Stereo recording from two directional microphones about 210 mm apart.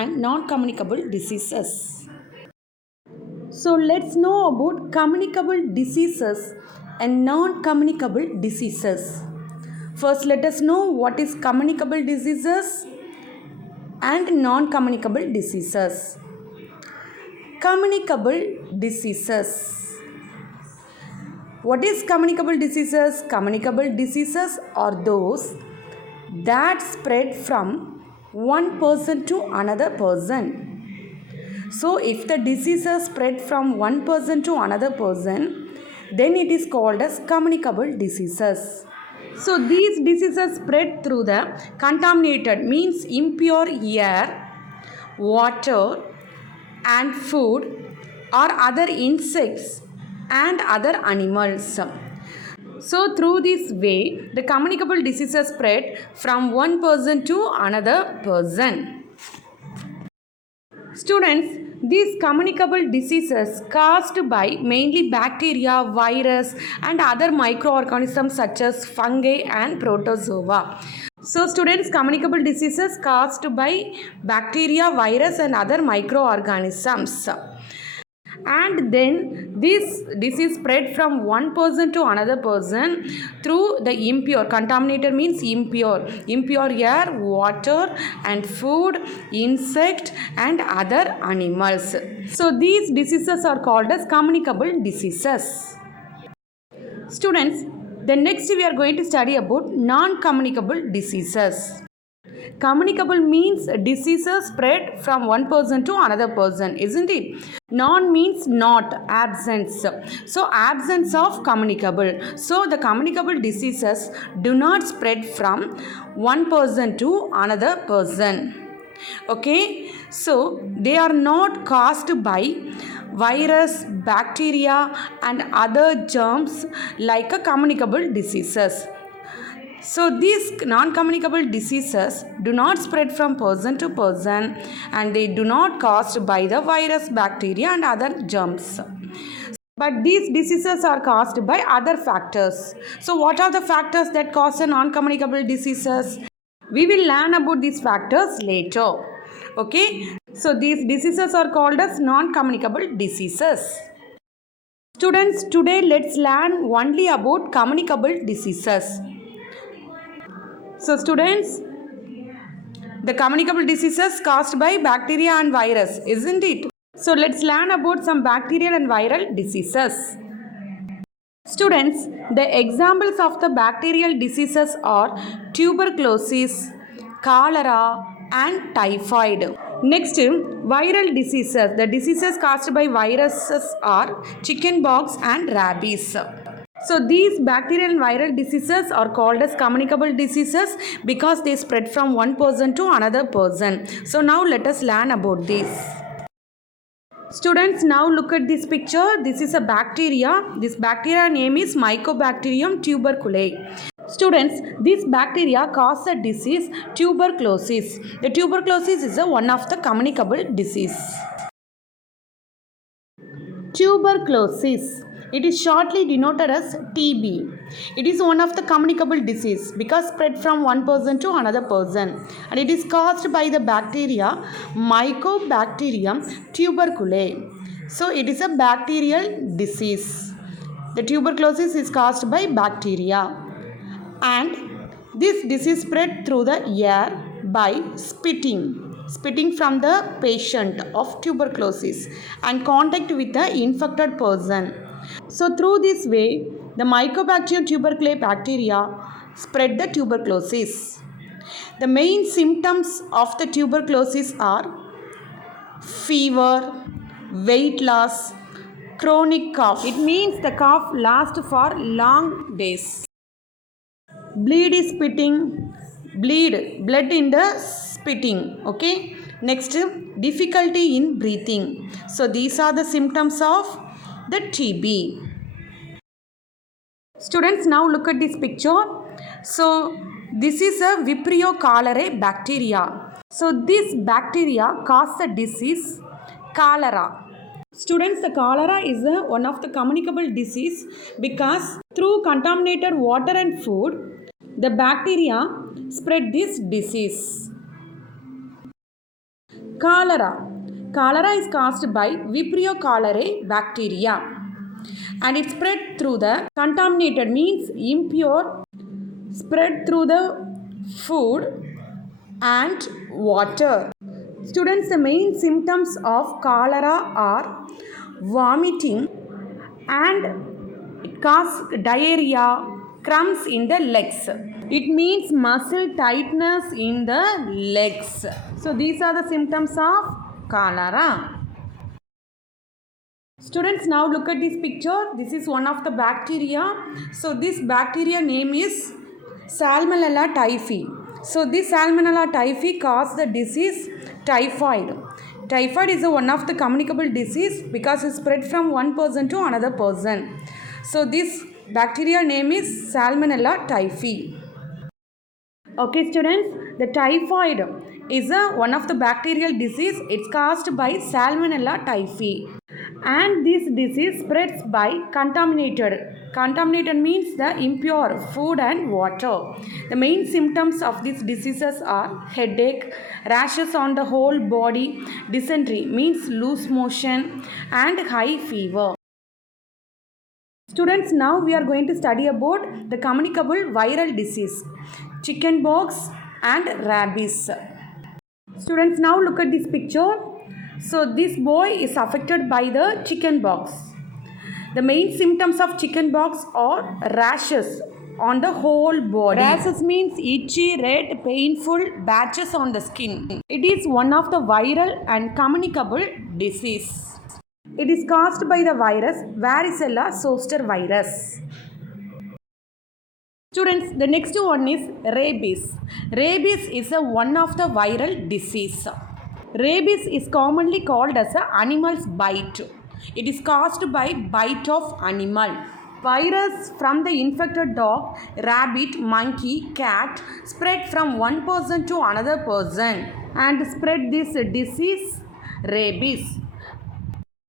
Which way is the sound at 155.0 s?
20° left (ahead or behind).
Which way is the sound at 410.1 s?
5° left (ahead or behind).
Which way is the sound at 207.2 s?
25° left (ahead or behind).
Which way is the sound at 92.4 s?
20° left (ahead or behind).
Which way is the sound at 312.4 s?
25° left (ahead or behind).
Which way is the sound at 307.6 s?
25° left (ahead or behind).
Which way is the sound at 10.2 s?
20° left (ahead or behind).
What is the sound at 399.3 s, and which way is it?
A woman's voice, 35° left (ahead or behind).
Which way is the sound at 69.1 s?
20° left (ahead or behind).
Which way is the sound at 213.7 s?
20° left (ahead or behind).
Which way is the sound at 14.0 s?
20° left (ahead or behind).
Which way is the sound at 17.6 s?
20° left (ahead or behind).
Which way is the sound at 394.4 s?
15° left (ahead or behind).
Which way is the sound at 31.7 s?
20° left (ahead or behind).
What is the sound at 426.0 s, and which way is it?
A woman's voice, 15° left (ahead or behind).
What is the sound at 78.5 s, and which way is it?
A woman's voice, 20° left (ahead or behind).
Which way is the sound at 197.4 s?
20° left (ahead or behind).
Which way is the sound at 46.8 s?
20° left (ahead or behind).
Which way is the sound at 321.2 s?
15° left (ahead or behind).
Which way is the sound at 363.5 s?
15° left (ahead or behind).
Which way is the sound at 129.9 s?
20° left (ahead or behind).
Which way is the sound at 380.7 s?
20° left (ahead or behind).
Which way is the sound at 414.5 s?
25° left (ahead or behind).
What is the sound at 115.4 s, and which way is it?
A woman's voice, 20° left (ahead or behind).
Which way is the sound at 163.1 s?
20° left (ahead or behind).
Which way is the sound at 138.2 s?
20° left (ahead or behind).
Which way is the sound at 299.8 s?
25° left (ahead or behind).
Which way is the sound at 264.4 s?
20° left (ahead or behind).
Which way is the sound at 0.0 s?
30° left (ahead or behind).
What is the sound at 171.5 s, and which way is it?
A woman's voice, 25° left (ahead or behind).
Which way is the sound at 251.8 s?
20° left (ahead or behind).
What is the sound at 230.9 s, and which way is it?
A woman's voice, 20° left (ahead or behind).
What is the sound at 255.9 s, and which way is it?
A woman's voice, 20° left (ahead or behind).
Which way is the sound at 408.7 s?
15° left (ahead or behind).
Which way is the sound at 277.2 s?
20° left (ahead or behind).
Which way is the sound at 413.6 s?
25° left (ahead or behind).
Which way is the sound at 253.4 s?
20° left (ahead or behind).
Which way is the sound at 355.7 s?
15° left (ahead or behind).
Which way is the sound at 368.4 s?
15° left (ahead or behind).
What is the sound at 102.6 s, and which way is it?
A woman's voice, 20° left (ahead or behind).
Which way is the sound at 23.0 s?
15° left (ahead or behind).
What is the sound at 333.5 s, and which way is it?
A woman's voice, 25° left (ahead or behind).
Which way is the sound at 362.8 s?
15° left (ahead or behind).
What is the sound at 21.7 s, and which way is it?
A woman's voice, 20° left (ahead or behind).